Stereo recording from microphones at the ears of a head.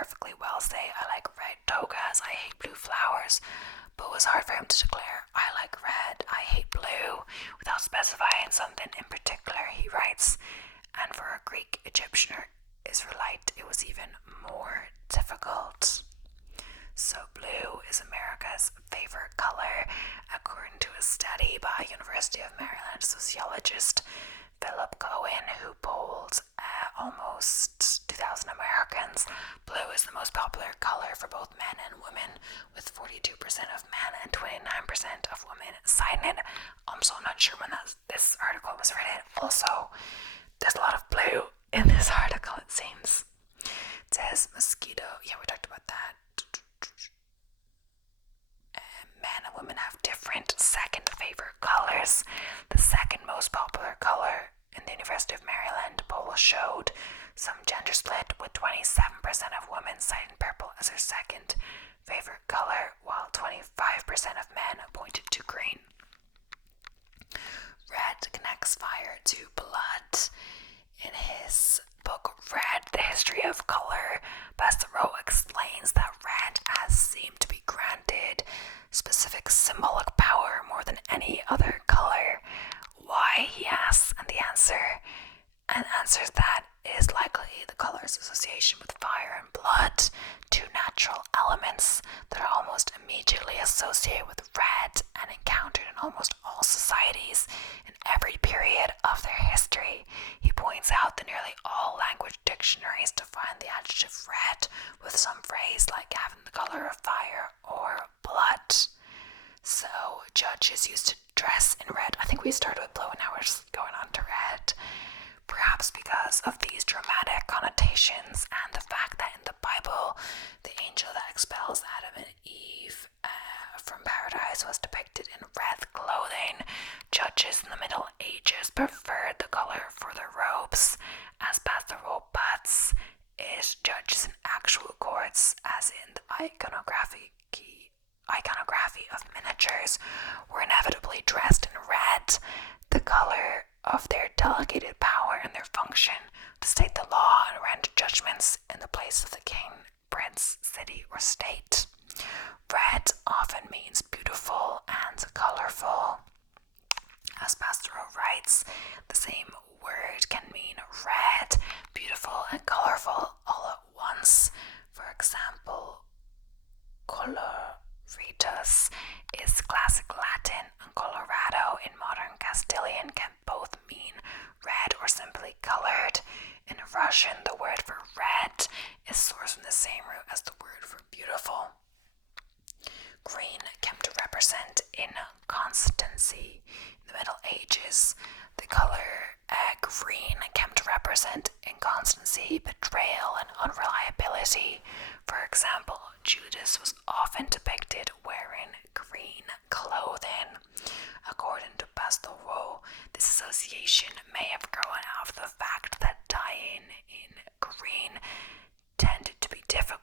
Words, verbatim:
perfectly well say I like red togas, I hate blue flowers, but it was hard for him to declare I like red, I hate blue, without specifying something in particular. He writes, and for a Greek Egyptian Israelite, it was even more difficult. So blue is America's favorite color, according to a study by University of Maryland sociologist Philip Cohen, who polled uh, almost two thousand Americans. Blue is the most popular color for both men and women, with forty-two percent of men and twenty-nine percent of women signing it. Um, so I'm not sure when that, this article was written. Also, there's a lot of blue in this article, it seems. It says mosquito. Yeah, we talked about that. Men and women have different second favorite colors. The second most popular color in the University of Maryland poll showed some gender split, with twenty-seven percent of women citing purple as their second favorite color, while twenty-five percent of men pointed to green. Red connects fire to blood. In his book Red, The History of Color, Bessero explains that red has seemed to be granted specific symbolic power more than any other color. Why, he asks, and the answer and answers that is likely the color's association with fire and blood, two natural elements that are almost immediately associated with red and encountered in almost all societies in every period of their history. He points out that nearly all language dictionaries define the adjective red with some phrase like having the color of fire or blood. So judges used to dress in red. I think we started with blue and now we're just going on to red. Perhaps because of these dramatic connotations and the fact that in the Bible, the angel that expels Adam and Eve uh, from paradise was depicted in red clothing. Judges in the Middle Ages preferred the color for their robes. As Bessero puts it, judges in actual courts, as in the iconography iconography of miniatures, were inevitably dressed in red, the color of their delegated power and their function to state the law and render judgments in the place of the king, prince, city, or state. Red often means beautiful and colorful. As Bessero writes, the same word can mean red, beautiful, and colorful all at once. For example, coloritus is classic Latin, and Colorado in modern Castilian can both mean red or simply colored. In Russian, the word for red is sourced from the same root as the word for beautiful. Green came to represent inconstancy. In the Middle Ages, the color uh, green came to represent inconstancy, betrayal, and unreliability. For example, Judas was often depicted wearing green clothing. According to Bessero, this association may have grown out of the fact that dyeing in green tended to be difficult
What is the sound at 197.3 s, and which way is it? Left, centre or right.
Whispering, left.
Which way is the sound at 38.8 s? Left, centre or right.
Right.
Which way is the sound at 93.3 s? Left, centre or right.
Right.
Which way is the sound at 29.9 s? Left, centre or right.
Left.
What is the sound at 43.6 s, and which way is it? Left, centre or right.
Whispering, left.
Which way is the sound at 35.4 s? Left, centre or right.
Right.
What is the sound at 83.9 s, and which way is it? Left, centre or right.
Whispering, left.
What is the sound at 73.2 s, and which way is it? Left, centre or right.
Whispering, right.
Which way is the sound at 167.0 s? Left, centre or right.
Left.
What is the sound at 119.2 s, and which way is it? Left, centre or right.
Whispering, left.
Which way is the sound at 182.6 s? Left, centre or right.
Left.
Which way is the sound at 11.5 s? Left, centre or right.
Right.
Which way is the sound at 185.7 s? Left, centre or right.
Right.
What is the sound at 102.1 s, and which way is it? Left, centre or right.
Speech, left.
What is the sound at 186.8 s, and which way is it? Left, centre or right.
Whispering, right.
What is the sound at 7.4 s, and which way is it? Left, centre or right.
Whispering, centre.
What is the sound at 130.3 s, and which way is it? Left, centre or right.
Whispering, right.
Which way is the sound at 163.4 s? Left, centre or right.
Left.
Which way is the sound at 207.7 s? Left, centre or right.
Right.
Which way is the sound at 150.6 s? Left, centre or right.
Right.